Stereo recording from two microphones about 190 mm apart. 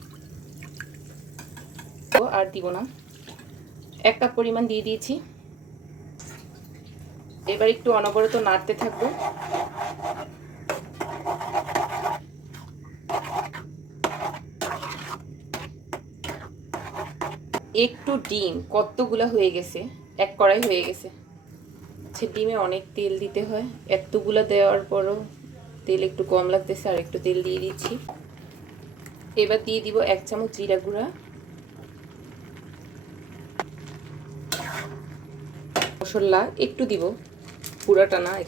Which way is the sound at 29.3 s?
30° right (ahead or behind).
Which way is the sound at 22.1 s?
30° right (ahead or behind).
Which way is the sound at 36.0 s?
25° right (ahead or behind).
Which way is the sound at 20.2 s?
30° right (ahead or behind).